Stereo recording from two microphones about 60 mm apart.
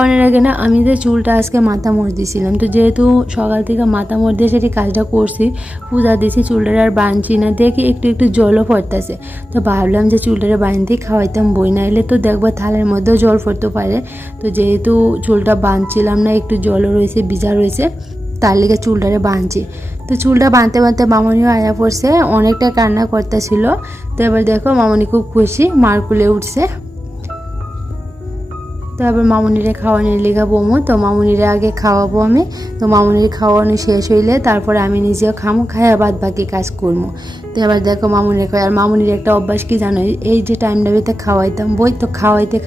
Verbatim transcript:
অনেক আগে না আমি যে চুলটা আজকে মাথা মোড় দিয়েছিলাম, তো যেহেতু সকাল থেকে মাথা মোড় দিয়ে সেটি কাজটা করছি, পূজা দিয়েছি, চুলটার আর বাঁধছি না, দেখি একটু একটু জলও পড়তেছে। তো ভাবলাম যে চুলটারে বাঁধতেই খাওয়াইতাম, বই নাইলে তো দেখবো থালের মধ্যেও জল পড়তে পারে। তো যেহেতু চুলটা বাঁধছিলাম না, একটু জলও রয়েছে, ভিজা রয়েছে, তার লেগে চুলটারে বাঁধছি। তো চুলটা বাঁধতে বাঁধতে মামনিও আয়া পড়ছে, অনেকটা কান্না করতেছিল। তো এবার দেখো মামনি খুব খুশি, মার কুলে উঠছে। তো এবার মামনিরে খাওয়ানোর লেগা বমু, তো মামনিরে আগে খাওয়াবো আমি। তো মামনির খাওয়ানো শেষ হইলে তারপরে আমি নিজেও খামো, খাইয়া বাদ বাকি কাজ করবো। তো এবার দেখো মামনিরে খাওয়াই, আর মামনির একটা অভ্যাস কি জানো, এই যে টাইমটা বেতে খাওয়াইতাম বই, তো খাওয়াইতে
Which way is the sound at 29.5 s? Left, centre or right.
Right.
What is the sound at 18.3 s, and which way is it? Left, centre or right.
A woman's voice, right.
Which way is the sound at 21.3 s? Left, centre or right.
Right.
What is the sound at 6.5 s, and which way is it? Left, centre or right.
Speech, centre.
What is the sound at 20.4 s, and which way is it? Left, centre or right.
A woman's voice, right.